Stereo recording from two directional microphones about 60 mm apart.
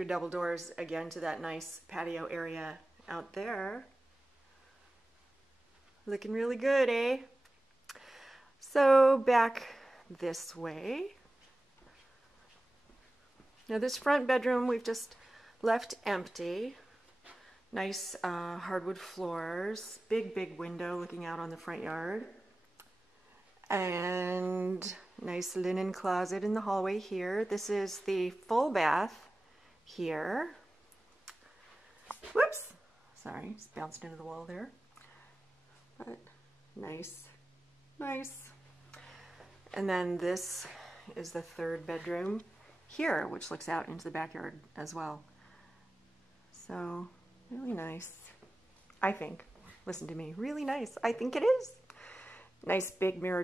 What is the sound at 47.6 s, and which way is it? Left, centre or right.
A woman's voice, left.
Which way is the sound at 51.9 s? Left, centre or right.
Centre.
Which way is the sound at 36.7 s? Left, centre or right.
Left.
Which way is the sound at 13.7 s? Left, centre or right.
Centre.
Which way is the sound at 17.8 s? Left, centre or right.
Centre.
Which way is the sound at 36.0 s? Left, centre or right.
Left.